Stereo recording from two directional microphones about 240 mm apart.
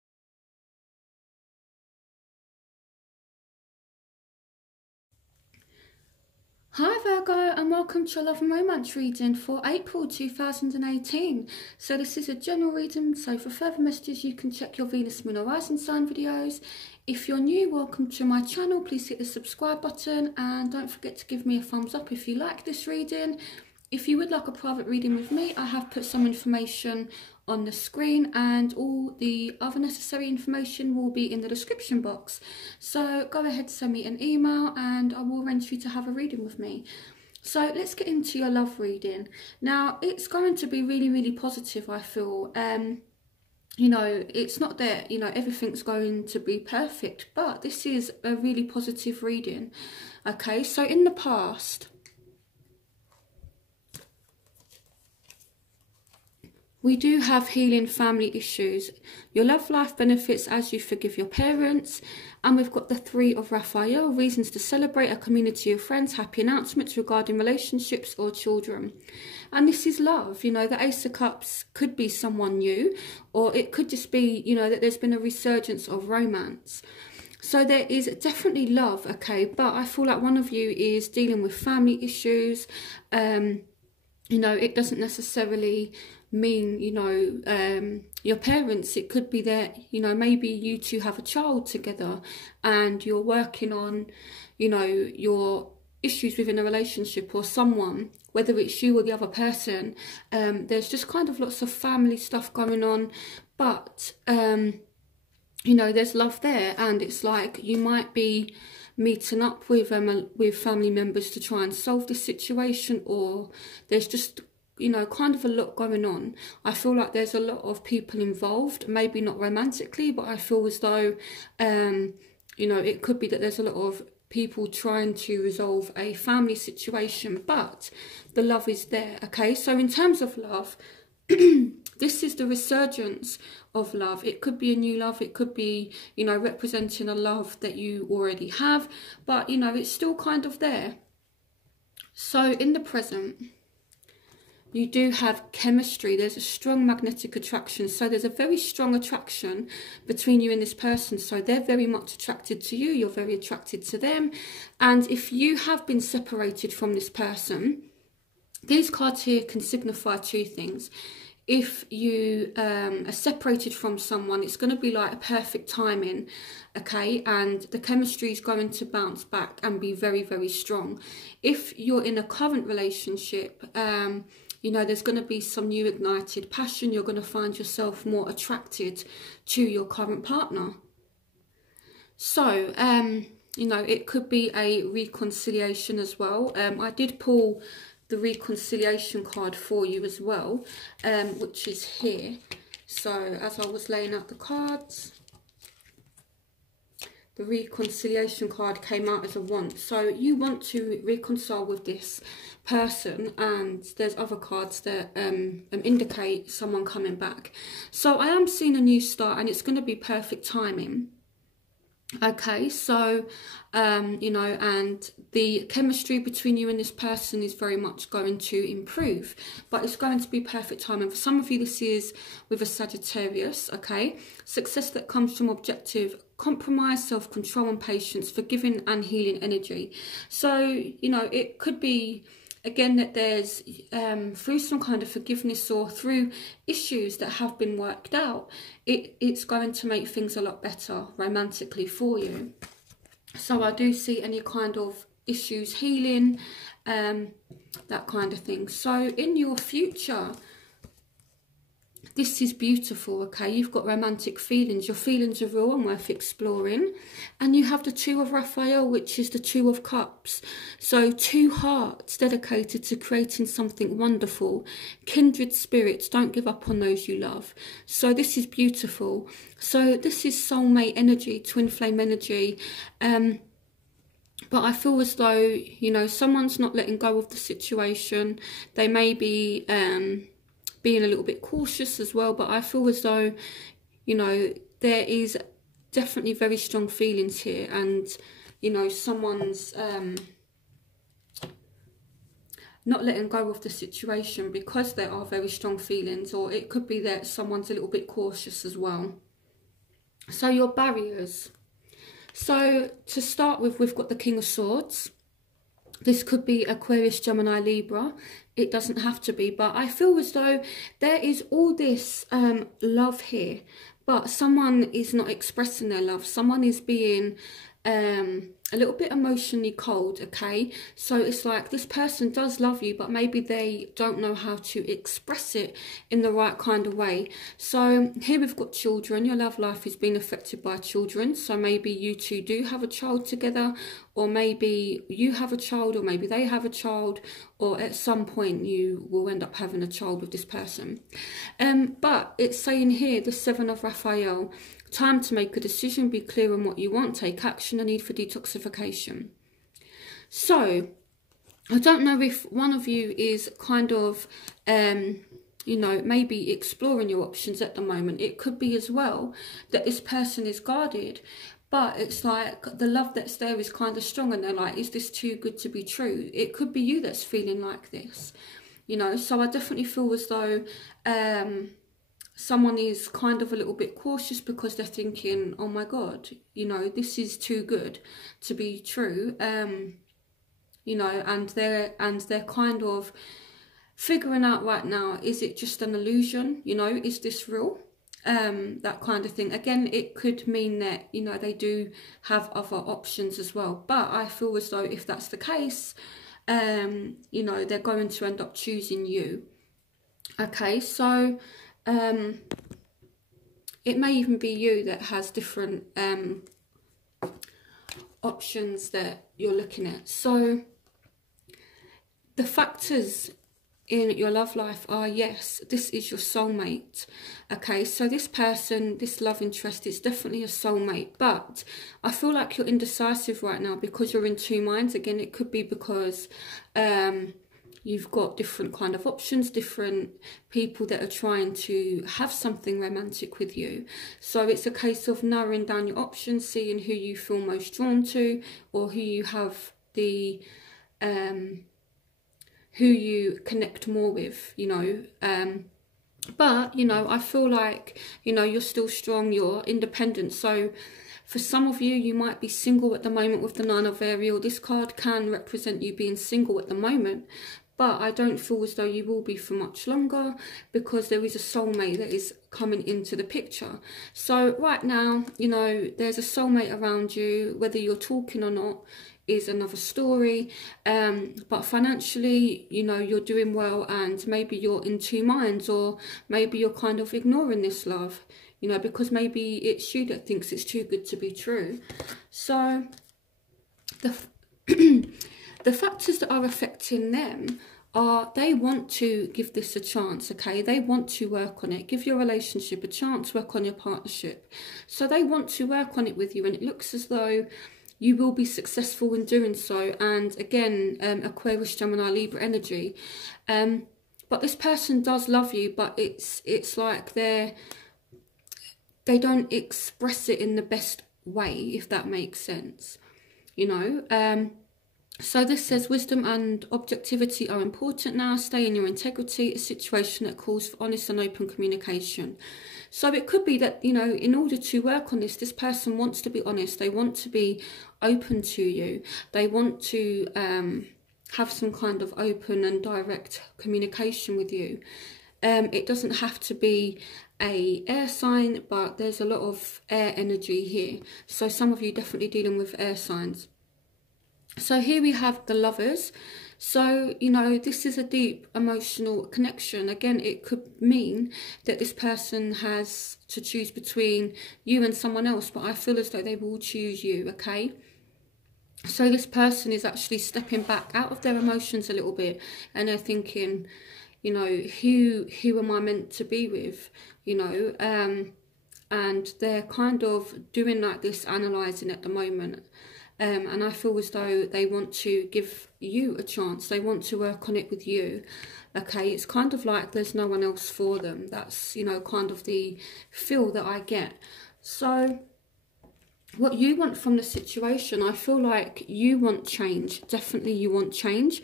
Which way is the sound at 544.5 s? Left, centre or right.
Left.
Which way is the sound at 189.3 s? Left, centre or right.
Left.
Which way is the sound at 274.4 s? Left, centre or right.
Left.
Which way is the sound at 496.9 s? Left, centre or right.
Left.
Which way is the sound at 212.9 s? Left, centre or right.
Left.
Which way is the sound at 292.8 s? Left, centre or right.
Left.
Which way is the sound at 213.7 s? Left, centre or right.
Left.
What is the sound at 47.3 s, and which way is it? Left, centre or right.
A woman's voice, left.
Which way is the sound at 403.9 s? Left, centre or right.
Left.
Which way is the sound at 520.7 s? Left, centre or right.
Left.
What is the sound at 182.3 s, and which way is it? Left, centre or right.
A woman's voice, left.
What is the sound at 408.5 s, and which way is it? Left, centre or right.
A woman's voice, left.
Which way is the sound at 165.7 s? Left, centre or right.
Left.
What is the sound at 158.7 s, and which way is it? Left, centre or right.
Speech, left.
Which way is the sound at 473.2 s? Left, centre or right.
Left.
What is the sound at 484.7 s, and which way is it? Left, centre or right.
Speech, left.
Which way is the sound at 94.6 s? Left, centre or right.
Left.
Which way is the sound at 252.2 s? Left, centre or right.
Left.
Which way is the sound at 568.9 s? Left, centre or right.
Left.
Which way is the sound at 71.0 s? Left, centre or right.
Left.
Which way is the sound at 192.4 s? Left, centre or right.
Left.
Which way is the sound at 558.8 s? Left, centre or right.
Left.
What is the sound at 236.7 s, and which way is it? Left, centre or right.
Speech, left.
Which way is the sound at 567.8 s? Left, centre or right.
Left.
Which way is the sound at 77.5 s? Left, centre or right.
Left.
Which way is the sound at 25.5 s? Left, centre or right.
Left.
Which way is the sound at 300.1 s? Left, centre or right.
Left.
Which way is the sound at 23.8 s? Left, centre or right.
Left.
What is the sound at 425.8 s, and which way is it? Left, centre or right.
Speech, left.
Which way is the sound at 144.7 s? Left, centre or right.
Left.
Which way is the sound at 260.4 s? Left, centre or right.
Left.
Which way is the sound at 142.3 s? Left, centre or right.
Left.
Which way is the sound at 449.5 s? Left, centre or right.
Left.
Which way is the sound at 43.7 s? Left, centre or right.
Left.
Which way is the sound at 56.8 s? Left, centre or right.
Left.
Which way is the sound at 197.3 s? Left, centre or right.
Left.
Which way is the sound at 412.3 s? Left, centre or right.
Left.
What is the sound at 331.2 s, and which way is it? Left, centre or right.
Speech, left.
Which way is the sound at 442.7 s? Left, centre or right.
Left.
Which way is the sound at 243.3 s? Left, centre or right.
Left.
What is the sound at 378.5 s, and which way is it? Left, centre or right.
Speech, left.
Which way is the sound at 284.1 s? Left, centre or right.
Left.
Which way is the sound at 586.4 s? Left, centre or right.
Left.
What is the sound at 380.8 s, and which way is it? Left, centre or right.
Speech, left.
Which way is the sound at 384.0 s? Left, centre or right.
Left.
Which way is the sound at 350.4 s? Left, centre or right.
Left.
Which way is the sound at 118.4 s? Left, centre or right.
Left.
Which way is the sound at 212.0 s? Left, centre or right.
Left.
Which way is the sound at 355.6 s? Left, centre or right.
Left.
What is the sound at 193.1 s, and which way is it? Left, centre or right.
Speech, left.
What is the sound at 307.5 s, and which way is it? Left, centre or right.
Speech, left.